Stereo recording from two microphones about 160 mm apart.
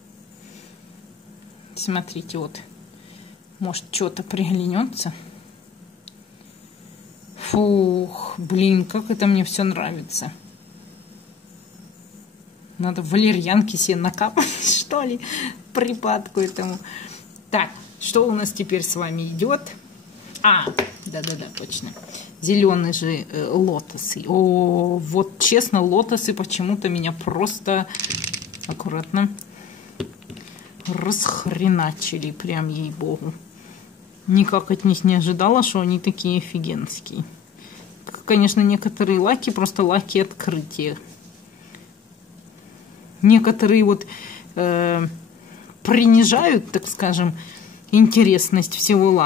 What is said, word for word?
Смотрите, вот. Может, что-то приглянется. Фух, блин, как это мне все нравится. Надо валерьянки себе накапать, что ли, припадку этому. Так, что у нас теперь с вами идет? А, да-да-да, точно. Зеленый же э, лотосы. О, вот честно, лотосы почему-то меня просто аккуратно расхреначили, прям ей-богу. Никак от них не ожидала, что они такие офигенские. Конечно, некоторые лаки просто лаки открытия. Некоторые вот э, принижают, так скажем, интересность всего лака.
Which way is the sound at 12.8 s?
40° left (ahead or behind).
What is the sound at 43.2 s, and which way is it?
Speech, 60° left (ahead or behind).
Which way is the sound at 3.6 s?
40° left (ahead or behind).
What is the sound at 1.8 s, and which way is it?
Speech, 40° left (ahead or behind).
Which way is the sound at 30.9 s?
55° left (ahead or behind).